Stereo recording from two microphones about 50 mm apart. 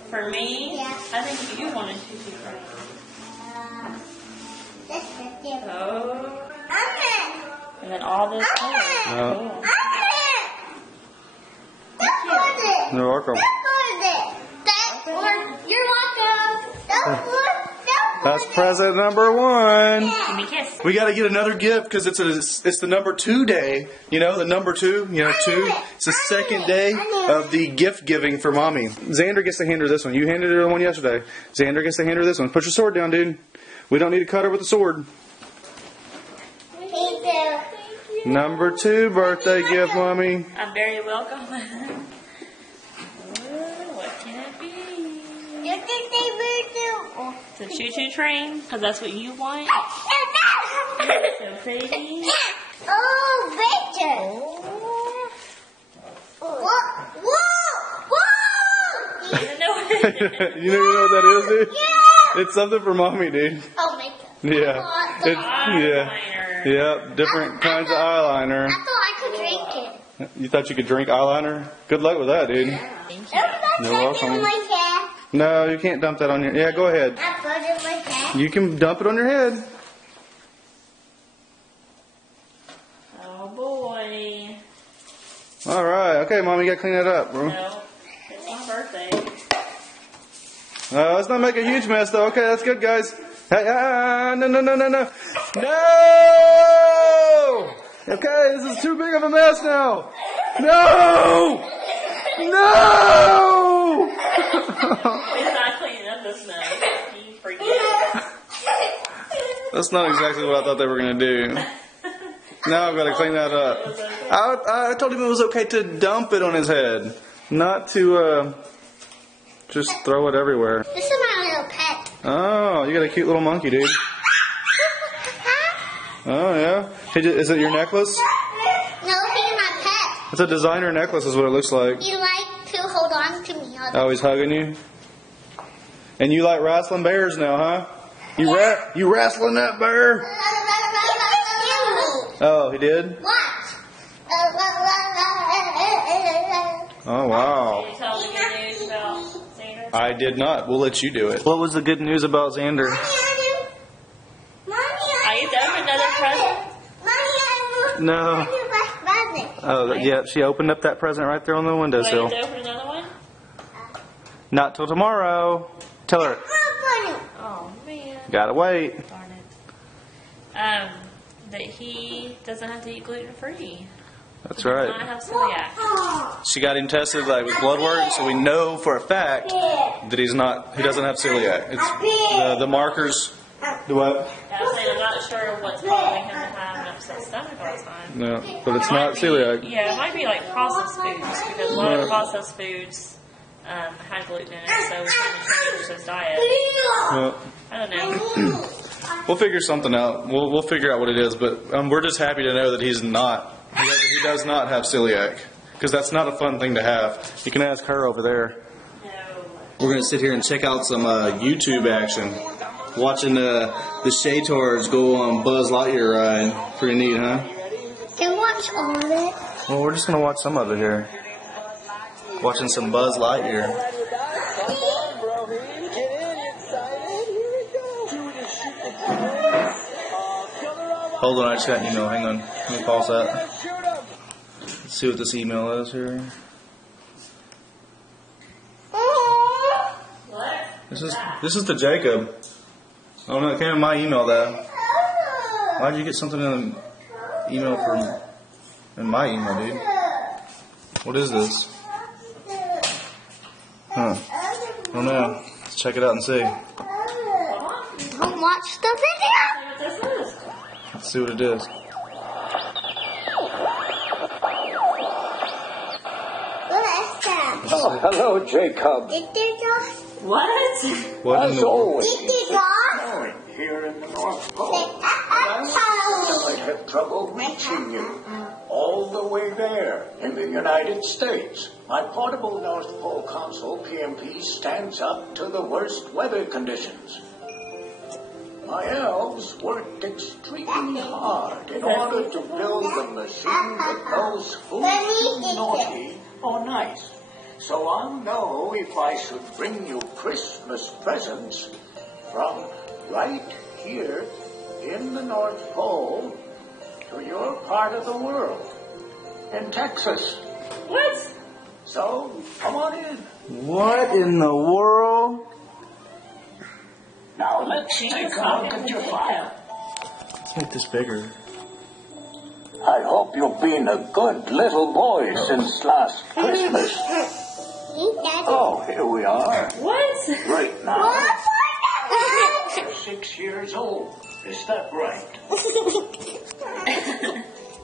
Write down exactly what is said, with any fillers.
For me? Yeah. I think you wanted to do right. Uh, this is different. Oh. And then all this. Oh, cool. You're welcome. You're welcome. That's present number one. Give me a kiss. We got to get another gift because it's a it's the number two day. You know, the number two. You know, two. It's the second day of the gift giving for Mommy. Xander gets to hand her this one. You handed her the one yesterday. Xander gets to hand her this one. Put your sword down, dude. We don't need to cut her with a sword. Thank you. Number two birthday gift, Mommy. I'm very welcome. The choo-choo train, because that's what you want. So pretty. Oh, Victor. Oh. Whoa, whoa, whoa. You know what, you know what that is, dude? Yeah. It's something for Mommy, dude. Oh, makeup. Yeah. It's, yeah. Yeah, different I, kinds I thought, of eyeliner. I thought I could drink it. You thought you could drink eyeliner? Good luck with that, dude. Yeah. Thank you. You're welcome. No, you can't dump that on your... Yeah, go ahead. I put it like that. You can dump it on your head. Oh, boy. All right. Okay, Mom, you got to clean that up, bro. No. It's my birthday. Uh, let's not make a huge mess, though. Okay, that's good, guys. Hey, ah, no, no, no, no, no. No! Okay, this is too big of a mess now. No! No! He's not cleaning up this mess. You forget. That's not exactly what I thought they were going to do. Now I've got to clean that up. Okay. I, I told him it was okay to dump it on his head, not to uh, just throw it everywhere. This is my little pet. Oh, you got a cute little monkey, dude. Oh, yeah? Is it your necklace? No, he's my pet. It's a designer necklace is what it looks like. He likes to hold on to me. Oh, he's hugging you? And you like wrestling bears now, huh? You yeah. ra you wrestling that bear? Oh, he did? Watch. Oh, wow. Did you tell me the news about Xander? I did not. We'll let you do it. What was the good news about Xander? Are you done with another present? No. Oh, yeah, she opened up that present right there on the windowsill. Wait, to open another one? Not till tomorrow. Tell her. Oh, man. Gotta wait. Darn it. um, that he doesn't have to eat gluten-free. That's right. He does not have celiac. She got him tested like with blood work, so we know for a fact that he's not. He doesn't have celiac. It's the, the markers. Do what? Yeah, I was saying I'm not sure what's causing him to have an upset stomach all the time. No, but it's it not celiac. Be, yeah, it might be like processed foods because a lot no. of processed foods um, had gluten in it, so we're trying to change his diet. No. I don't know. We'll figure something out. We'll we'll figure out what it is, but um, we're just happy to know that he's not. He does, he does not have celiac because that's not a fun thing to have. You can ask her over there. No. We're gonna sit here and check out some uh, YouTube action. Watching uh, the Shaytards go on Buzz Lightyear ride. Pretty neat, huh? Can we watch all of it? Well, we're just gonna watch some of it here. Watching some Buzz Lightyear. Come on, bro. Get in. You excited? Here we go. Do we just shoot the toys? Hold on, I just got an email. Hang on. Let me pause that. Let's see what this email is here. What? This is this is to Jacob. Oh no, it came in my email though. Why'd you get something in an email from in my email, dude? What is this? Huh. I don't know. Let's check it out and see. Don't watch the video. Let's see what it is. Oh, hello, Jacob. What? What As always. Here in the North Pole. I had trouble reaching you all the way there in the United States. My portable North Pole console P M P stands up to the worst weather conditions. My elves worked extremely hard in order to build a machine that knows who's too naughty or nice. So I'll know if I should bring you Christmas presents from right here in the North Pole to your part of the world, in Texas. What? So, come on in. What in the world? Now let's take a look at your file. Let's make this bigger. I hope you've been a good little boy oh. since last Christmas. Oh, here we are. What? Right now. You're six years old. Is that right?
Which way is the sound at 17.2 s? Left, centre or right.
Right.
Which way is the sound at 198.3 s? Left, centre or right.
Left.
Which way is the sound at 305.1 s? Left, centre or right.
Right.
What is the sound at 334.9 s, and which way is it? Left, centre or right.
A woman's voice, left.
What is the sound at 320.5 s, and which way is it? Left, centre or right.
A woman's voice, left.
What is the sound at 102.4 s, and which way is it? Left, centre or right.
A man's voice, centre.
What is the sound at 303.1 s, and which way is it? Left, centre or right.
Speech, right.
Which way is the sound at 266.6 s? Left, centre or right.
Right.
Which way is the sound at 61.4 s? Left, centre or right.
Centre.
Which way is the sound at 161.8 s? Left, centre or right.
Left.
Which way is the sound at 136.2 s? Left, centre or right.
Centre.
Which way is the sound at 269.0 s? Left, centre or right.
Right.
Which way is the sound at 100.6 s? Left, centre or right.
Centre.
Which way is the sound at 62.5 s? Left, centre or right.
Centre.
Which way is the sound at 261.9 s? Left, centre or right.
Left.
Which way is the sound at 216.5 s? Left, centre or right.
Right.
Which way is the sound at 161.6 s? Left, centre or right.
Centre.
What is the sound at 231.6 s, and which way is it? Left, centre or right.
A man's voice, left.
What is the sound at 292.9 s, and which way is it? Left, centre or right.
Speech, right.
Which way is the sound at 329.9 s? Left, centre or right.
Right.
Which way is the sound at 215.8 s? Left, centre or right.
Right.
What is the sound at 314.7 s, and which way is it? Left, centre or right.
Mantra, left.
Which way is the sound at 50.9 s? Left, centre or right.
Right.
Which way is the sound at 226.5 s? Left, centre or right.
Left.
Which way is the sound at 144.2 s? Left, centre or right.
Centre.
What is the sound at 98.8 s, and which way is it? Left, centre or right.
A man's voice, centre.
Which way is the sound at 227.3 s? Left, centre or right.
Left.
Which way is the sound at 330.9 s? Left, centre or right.
Right.